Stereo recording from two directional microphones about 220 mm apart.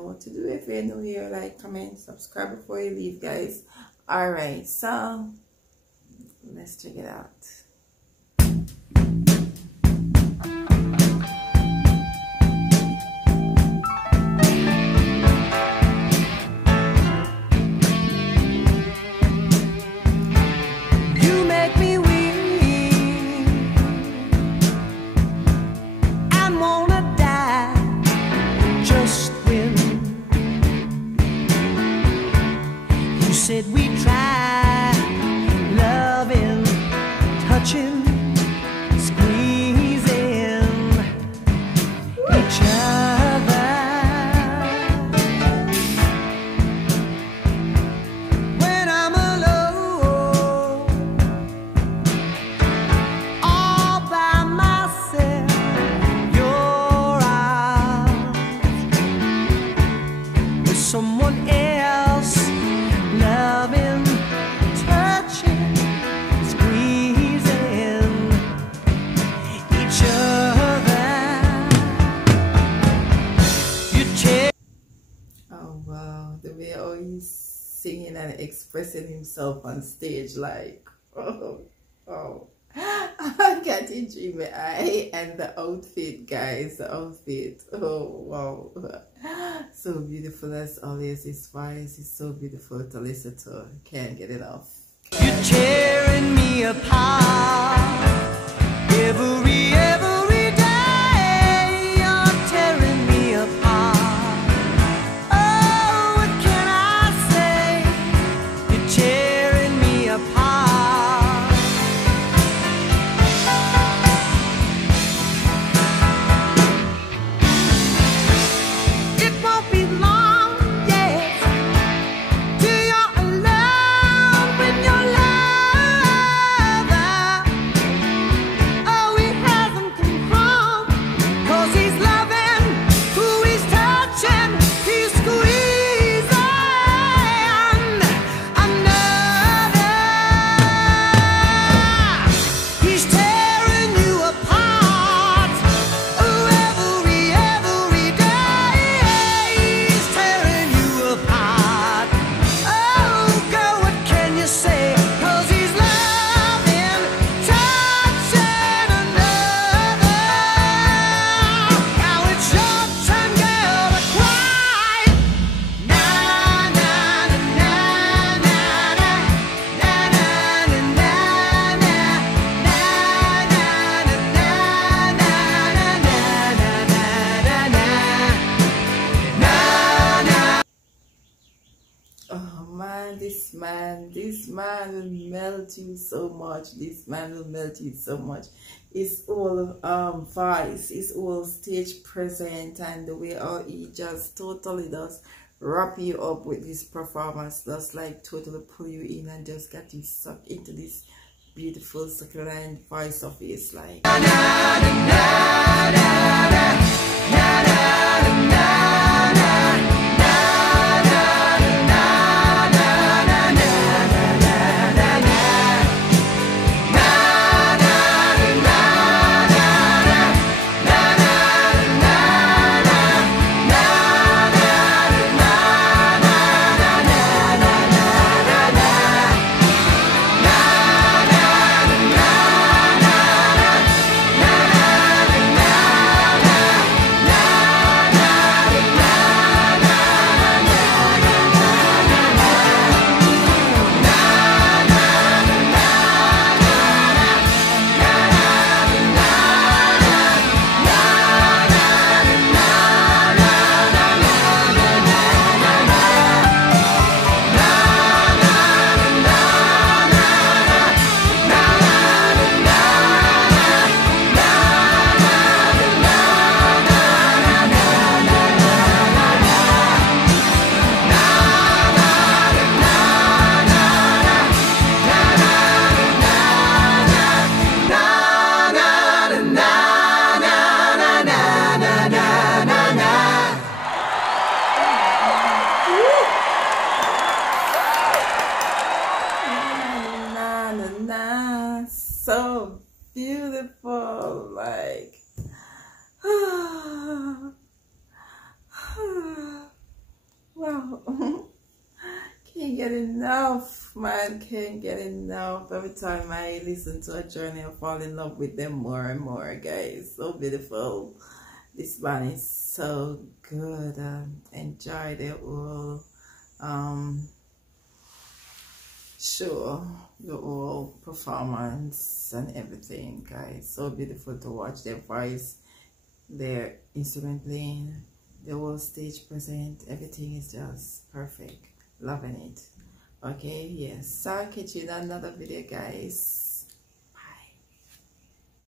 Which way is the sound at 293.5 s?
15° right (ahead or behind).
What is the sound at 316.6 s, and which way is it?
Speech, 15° right (ahead or behind).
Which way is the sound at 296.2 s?
15° right (ahead or behind).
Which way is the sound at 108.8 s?
Centre (ahead or behind).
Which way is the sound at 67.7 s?
Centre (ahead or behind).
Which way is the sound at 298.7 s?
15° right (ahead or behind).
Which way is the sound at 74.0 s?
Centre (ahead or behind).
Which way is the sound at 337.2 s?
15° right (ahead or behind).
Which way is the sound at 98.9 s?
Centre (ahead or behind).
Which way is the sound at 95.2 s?
Centre (ahead or behind).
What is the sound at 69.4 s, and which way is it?
Music, centre (ahead or behind).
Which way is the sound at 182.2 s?
20° right (ahead or behind).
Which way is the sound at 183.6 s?
15° right (ahead or behind).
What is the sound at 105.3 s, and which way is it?
Music, centre (ahead or behind).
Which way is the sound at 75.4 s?
15° right (ahead or behind).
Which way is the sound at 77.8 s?
15° right (ahead or behind).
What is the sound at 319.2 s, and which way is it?
Speech, 15° right (ahead or behind).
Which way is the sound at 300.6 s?
15° right (ahead or behind).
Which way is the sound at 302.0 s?
15° right (ahead or behind).